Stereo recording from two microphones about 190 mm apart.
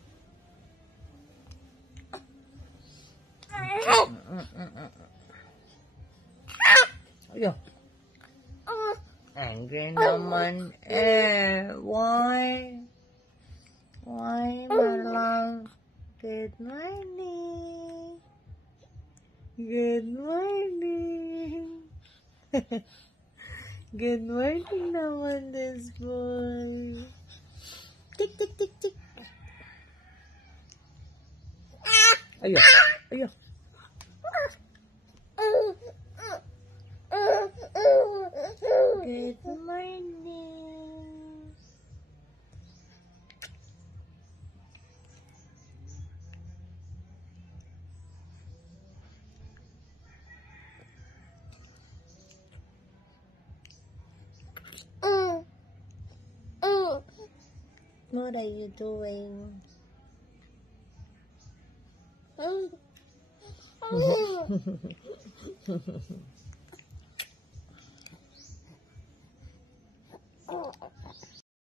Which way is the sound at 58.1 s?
25° left (ahead or behind).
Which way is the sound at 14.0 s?
20° left (ahead or behind).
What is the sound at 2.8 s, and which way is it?
Music, 25° left (ahead or behind).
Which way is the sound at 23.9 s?
15° left (ahead or behind).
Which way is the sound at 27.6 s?
25° left (ahead or behind).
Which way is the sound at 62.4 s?
20° left (ahead or behind).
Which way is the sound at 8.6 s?
10° left (ahead or behind).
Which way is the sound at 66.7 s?
20° left (ahead or behind).